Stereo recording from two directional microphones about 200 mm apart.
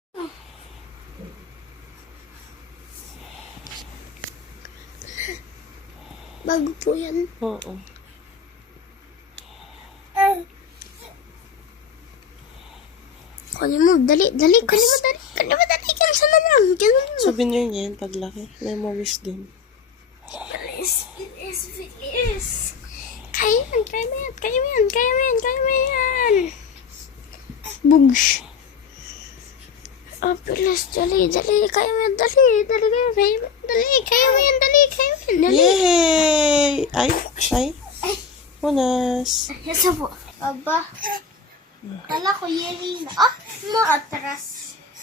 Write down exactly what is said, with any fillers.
Bago po yan. Oo. Kunin mo, dali, dali, kunin mo, dali, kunin mo, dali, kansa na lang, ganun mo. Souvenir niya yun, paglaki. Memories din. Bilis, bilis, bilis. Kaya yan, kaya mo yan, kaya mo yan, kaya mo yan, kaya mo yan. Bugs. Oh, bilis, dali, dali, kaya mo yan, dali, dali, dali, dali, kaya mo yan, dali, kaya mo yan, dali. Yay! Ay, ay. Unas. Yes, po. Aba. Kala ko yeri na. Oh, maatras.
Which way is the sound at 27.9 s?
40° left (ahead or behind).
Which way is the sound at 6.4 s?
40° left (ahead or behind).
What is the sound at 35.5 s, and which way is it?
Speech, centre (ahead or behind).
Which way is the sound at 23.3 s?
40° left (ahead or behind).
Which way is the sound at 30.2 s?
45° left (ahead or behind).